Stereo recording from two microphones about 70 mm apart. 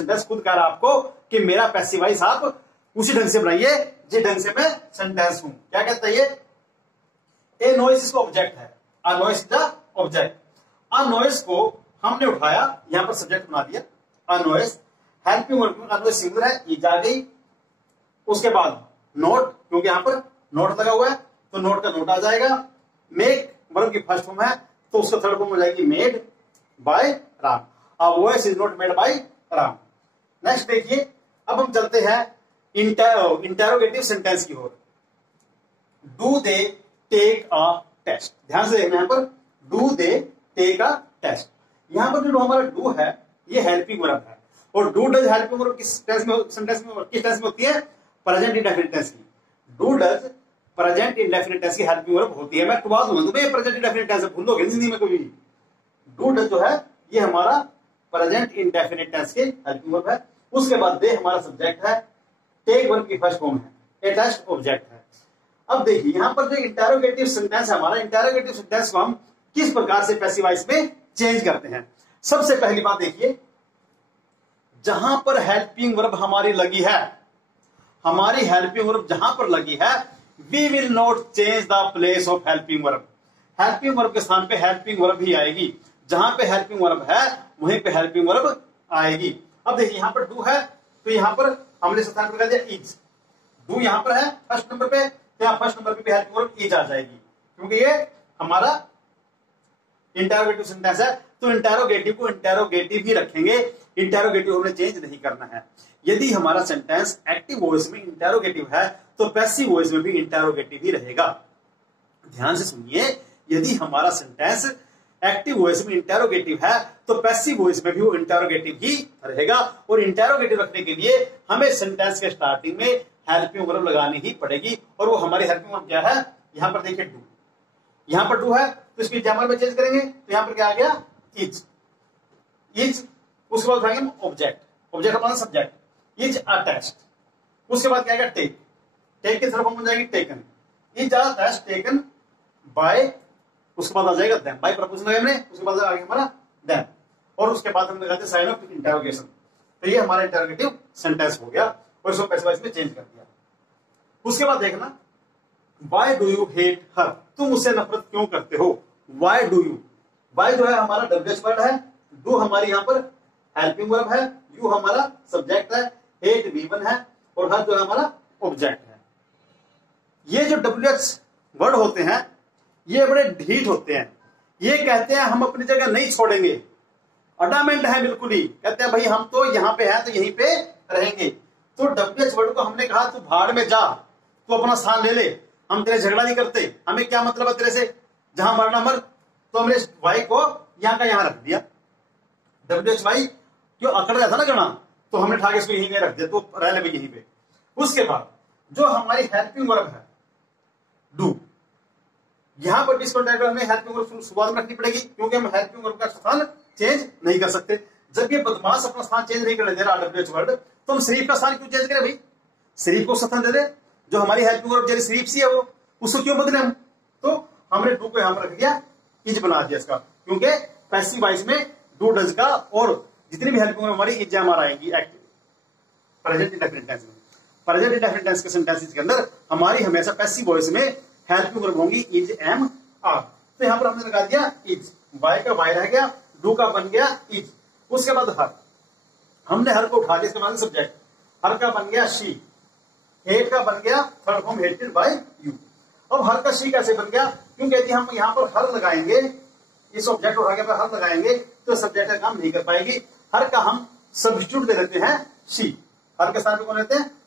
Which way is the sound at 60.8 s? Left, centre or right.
Left.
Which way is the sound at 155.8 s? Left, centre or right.
Right.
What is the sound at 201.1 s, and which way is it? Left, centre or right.
Speech, right.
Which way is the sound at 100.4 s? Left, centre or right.
Right.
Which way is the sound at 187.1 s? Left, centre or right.
Right.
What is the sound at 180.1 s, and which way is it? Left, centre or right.
A man's voice, right.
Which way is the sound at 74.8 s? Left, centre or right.
Right.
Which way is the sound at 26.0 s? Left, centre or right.
Left.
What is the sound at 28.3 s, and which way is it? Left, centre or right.
A man's voice, left.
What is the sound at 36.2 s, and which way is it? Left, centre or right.
A man's voice, right.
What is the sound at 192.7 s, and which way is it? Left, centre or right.
A man's voice, right.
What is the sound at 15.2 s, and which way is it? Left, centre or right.
Speech, left.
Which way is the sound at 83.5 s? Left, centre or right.
Right.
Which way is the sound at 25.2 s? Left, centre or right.
Left.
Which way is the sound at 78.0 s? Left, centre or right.
Right.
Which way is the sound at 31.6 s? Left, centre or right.
Right.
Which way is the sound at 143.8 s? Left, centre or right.
Right.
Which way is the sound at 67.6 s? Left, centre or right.
Left.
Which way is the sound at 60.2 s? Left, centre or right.
Right.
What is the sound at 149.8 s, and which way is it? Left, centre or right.
A man's voice, right.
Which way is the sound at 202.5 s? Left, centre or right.
Right.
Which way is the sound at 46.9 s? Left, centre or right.
Left.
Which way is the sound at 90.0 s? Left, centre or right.
Right.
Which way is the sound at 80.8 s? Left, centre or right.
Right.